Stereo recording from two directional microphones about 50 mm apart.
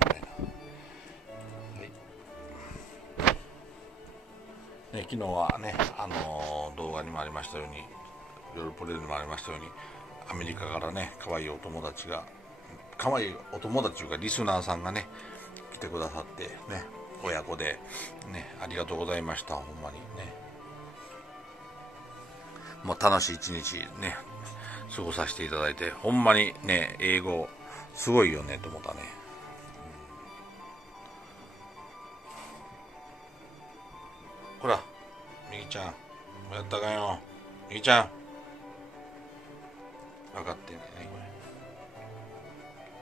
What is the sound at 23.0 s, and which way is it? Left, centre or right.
Speech, left.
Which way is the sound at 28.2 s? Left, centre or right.
Left.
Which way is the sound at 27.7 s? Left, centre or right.
Left.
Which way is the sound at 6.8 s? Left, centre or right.
Left.